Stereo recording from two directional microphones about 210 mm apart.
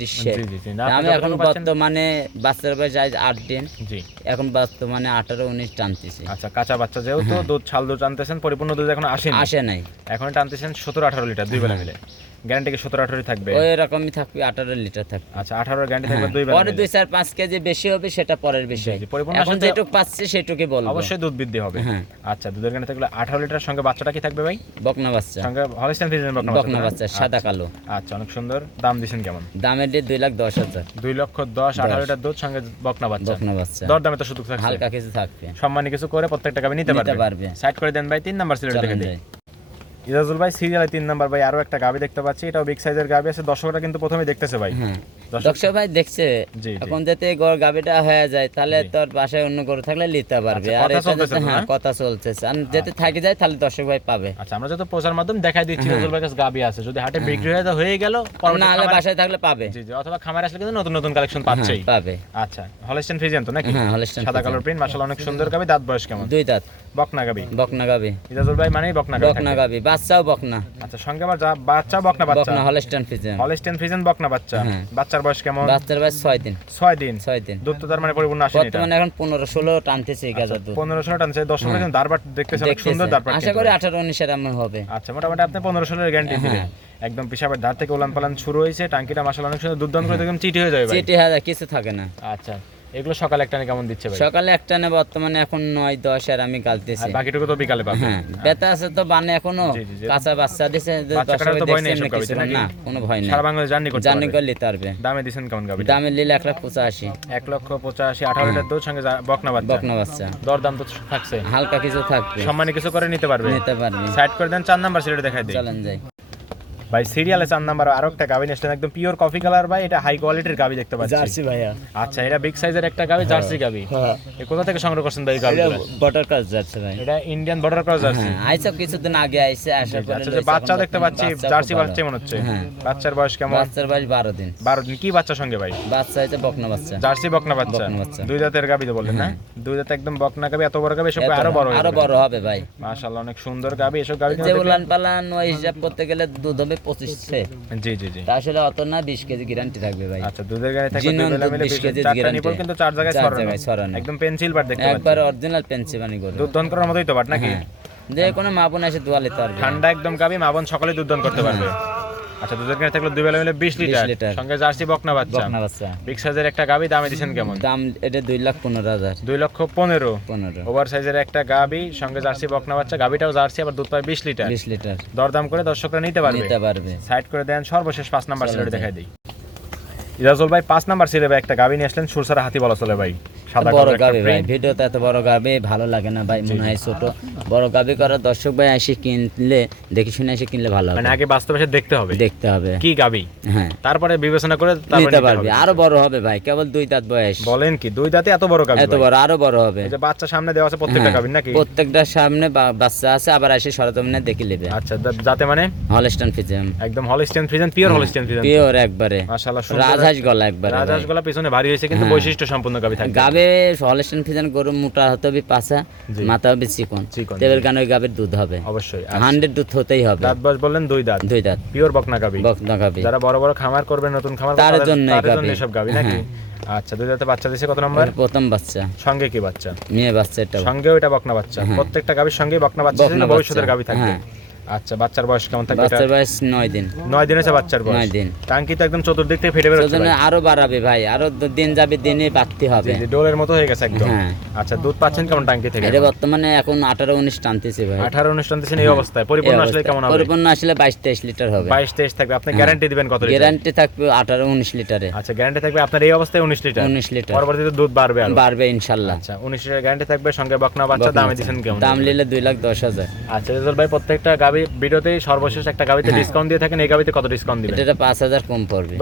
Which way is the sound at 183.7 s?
45° right (ahead or behind).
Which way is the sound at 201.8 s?
45° right (ahead or behind).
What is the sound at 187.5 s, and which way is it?
Speech, 40° right (ahead or behind).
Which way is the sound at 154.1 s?
10° left (ahead or behind).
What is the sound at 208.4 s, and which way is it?
Speech, 50° right (ahead or behind).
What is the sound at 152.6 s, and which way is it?
Speech, 10° left (ahead or behind).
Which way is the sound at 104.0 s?
50° right (ahead or behind).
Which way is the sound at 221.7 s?
15° left (ahead or behind).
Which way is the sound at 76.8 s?
10° left (ahead or behind).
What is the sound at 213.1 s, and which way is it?
Speech, 45° right (ahead or behind).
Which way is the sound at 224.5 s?
50° right (ahead or behind).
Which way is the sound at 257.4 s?
15° left (ahead or behind).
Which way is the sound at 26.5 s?
50° right (ahead or behind).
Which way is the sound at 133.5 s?
45° right (ahead or behind).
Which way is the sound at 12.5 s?
10° left (ahead or behind).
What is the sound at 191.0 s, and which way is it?
Speech, 10° left (ahead or behind).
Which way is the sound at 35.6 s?
5° left (ahead or behind).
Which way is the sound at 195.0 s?
45° right (ahead or behind).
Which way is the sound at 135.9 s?
50° right (ahead or behind).